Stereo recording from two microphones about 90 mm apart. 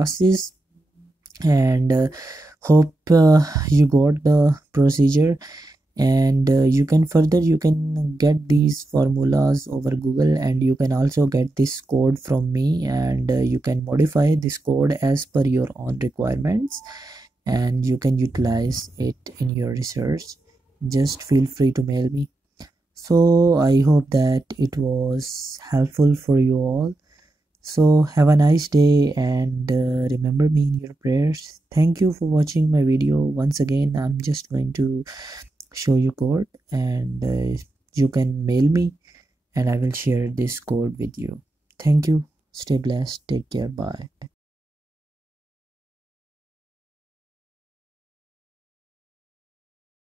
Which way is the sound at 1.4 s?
45° right (ahead or behind).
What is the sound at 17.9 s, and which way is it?
Speech, 30° right (ahead or behind).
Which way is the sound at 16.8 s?
45° right (ahead or behind).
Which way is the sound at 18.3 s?
40° right (ahead or behind).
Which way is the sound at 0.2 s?
45° right (ahead or behind).